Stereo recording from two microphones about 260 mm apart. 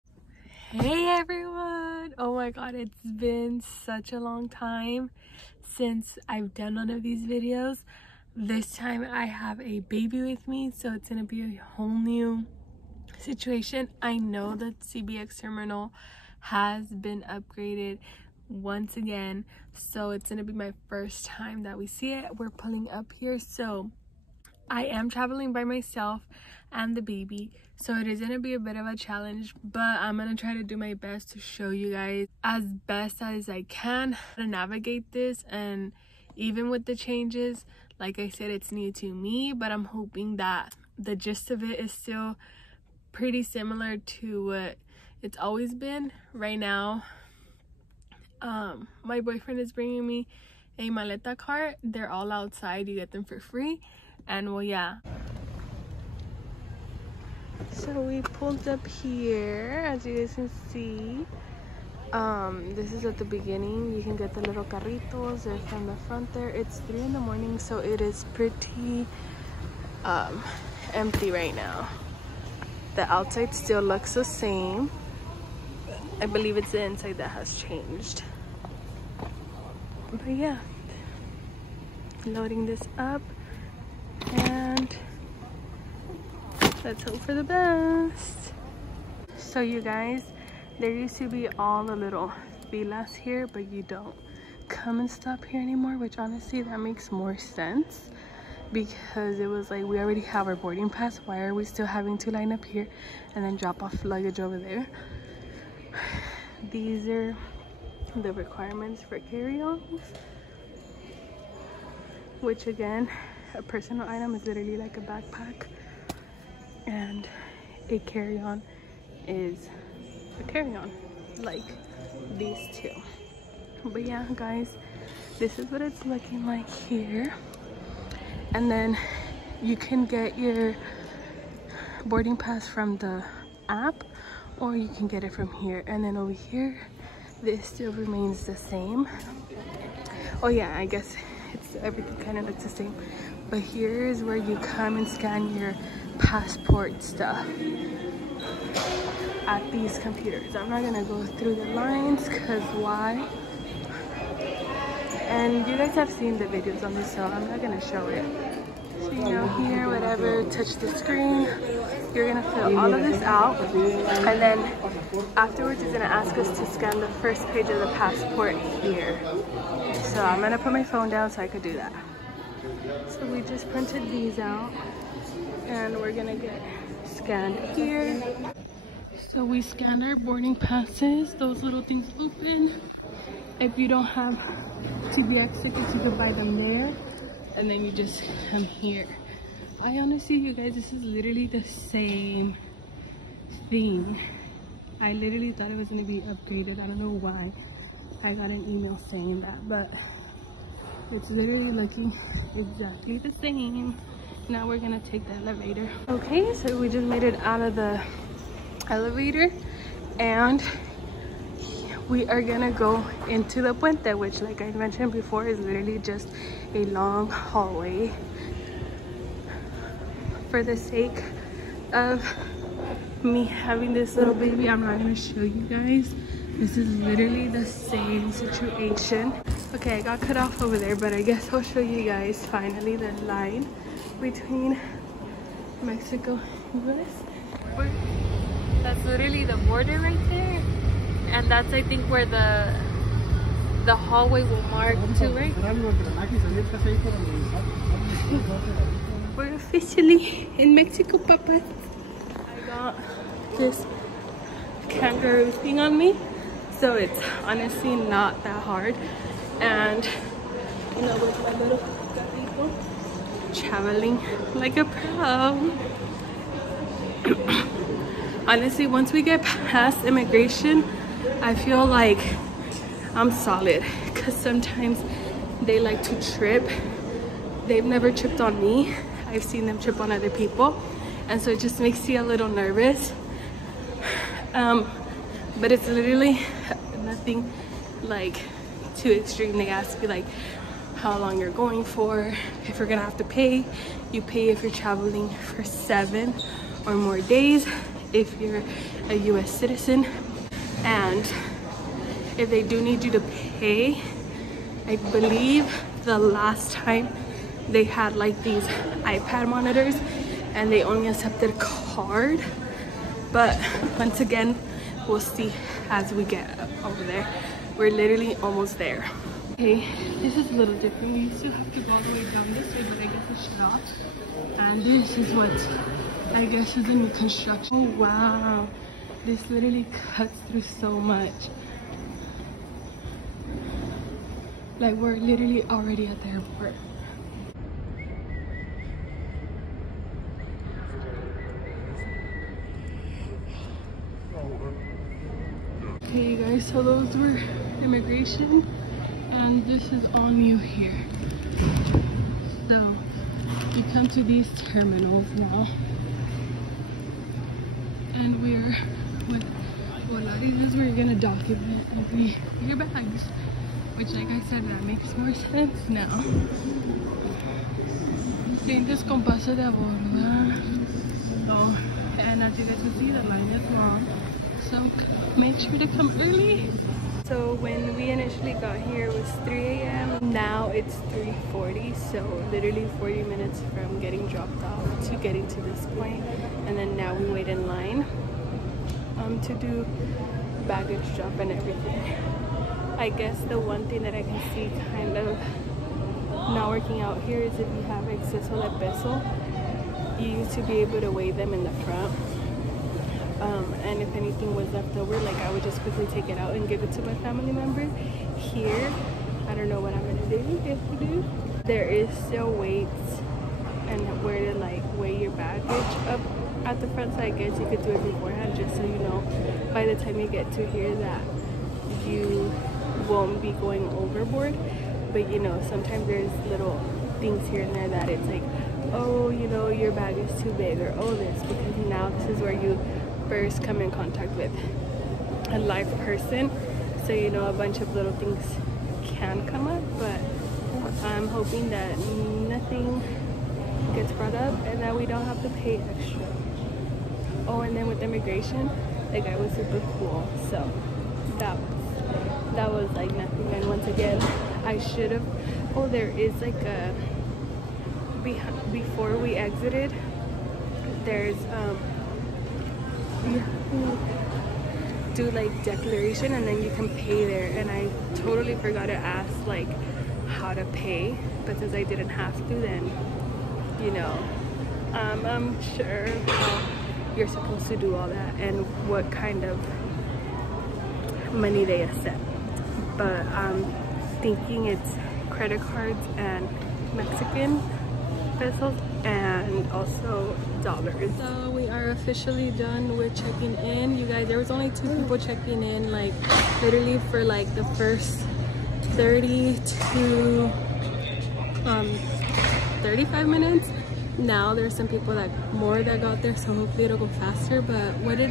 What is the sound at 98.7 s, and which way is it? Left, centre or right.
Speech, centre.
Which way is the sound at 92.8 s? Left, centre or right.
Centre.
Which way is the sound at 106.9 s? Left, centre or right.
Centre.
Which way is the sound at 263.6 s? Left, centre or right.
Centre.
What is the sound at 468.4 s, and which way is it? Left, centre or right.
Speech, centre.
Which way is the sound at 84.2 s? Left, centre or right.
Centre.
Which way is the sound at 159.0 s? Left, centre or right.
Centre.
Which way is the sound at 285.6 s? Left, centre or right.
Centre.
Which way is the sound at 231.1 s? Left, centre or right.
Centre.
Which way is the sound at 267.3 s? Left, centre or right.
Centre.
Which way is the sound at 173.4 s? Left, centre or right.
Centre.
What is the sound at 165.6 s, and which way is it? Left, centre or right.
A woman's voice, centre.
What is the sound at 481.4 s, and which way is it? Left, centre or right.
Speech, centre.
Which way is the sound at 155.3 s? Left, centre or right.
Centre.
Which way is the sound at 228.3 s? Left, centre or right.
Centre.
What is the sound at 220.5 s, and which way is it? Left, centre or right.
A woman's voice, centre.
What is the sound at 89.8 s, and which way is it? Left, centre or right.
Speech, centre.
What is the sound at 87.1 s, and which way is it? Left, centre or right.
Speech, centre.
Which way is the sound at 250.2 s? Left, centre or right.
Right.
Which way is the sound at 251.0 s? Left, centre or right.
Right.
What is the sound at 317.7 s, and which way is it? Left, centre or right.
A woman's voice, centre.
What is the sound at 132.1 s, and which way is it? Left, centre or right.
A woman's voice, centre.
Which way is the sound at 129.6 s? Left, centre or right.
Centre.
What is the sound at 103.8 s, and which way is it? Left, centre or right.
Speech, centre.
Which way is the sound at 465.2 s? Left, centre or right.
Centre.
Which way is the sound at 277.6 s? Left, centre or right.
Centre.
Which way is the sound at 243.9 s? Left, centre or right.
Centre.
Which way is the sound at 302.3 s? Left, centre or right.
Centre.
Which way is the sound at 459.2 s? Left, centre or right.
Centre.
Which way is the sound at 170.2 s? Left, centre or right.
Centre.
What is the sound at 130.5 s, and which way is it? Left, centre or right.
Speech, centre.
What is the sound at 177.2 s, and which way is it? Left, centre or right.
A woman's voice, centre.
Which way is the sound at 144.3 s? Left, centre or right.
Centre.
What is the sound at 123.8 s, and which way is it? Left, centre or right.
A woman's voice, centre.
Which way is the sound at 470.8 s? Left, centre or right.
Centre.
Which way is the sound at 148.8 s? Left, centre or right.
Centre.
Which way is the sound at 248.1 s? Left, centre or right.
Centre.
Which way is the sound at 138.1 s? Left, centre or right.
Centre.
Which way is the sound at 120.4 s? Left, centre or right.
Centre.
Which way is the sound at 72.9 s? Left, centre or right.
Centre.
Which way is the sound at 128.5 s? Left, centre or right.
Centre.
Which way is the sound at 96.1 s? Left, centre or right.
Centre.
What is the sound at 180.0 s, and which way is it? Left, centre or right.
Speech, centre.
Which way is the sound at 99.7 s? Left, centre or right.
Centre.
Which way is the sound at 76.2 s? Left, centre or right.
Centre.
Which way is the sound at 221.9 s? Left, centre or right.
Centre.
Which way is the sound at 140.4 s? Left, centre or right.
Centre.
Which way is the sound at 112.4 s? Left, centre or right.
Centre.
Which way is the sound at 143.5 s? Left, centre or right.
Centre.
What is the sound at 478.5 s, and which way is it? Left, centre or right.
Speech, centre.